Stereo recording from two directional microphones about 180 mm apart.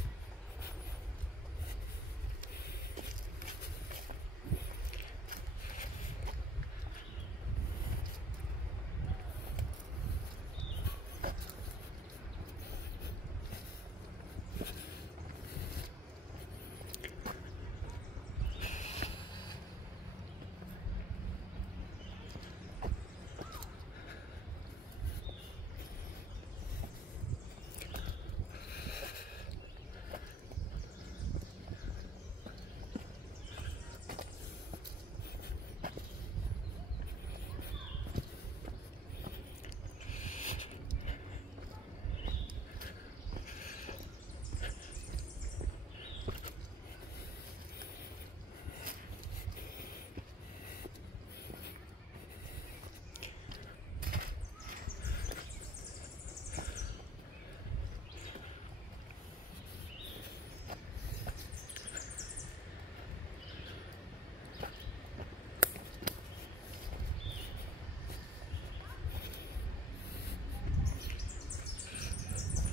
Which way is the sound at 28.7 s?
60° left (ahead or behind).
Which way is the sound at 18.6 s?
40° left (ahead or behind).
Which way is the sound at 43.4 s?
45° left (ahead or behind).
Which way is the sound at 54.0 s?
55° right (ahead or behind).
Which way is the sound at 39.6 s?
45° left (ahead or behind).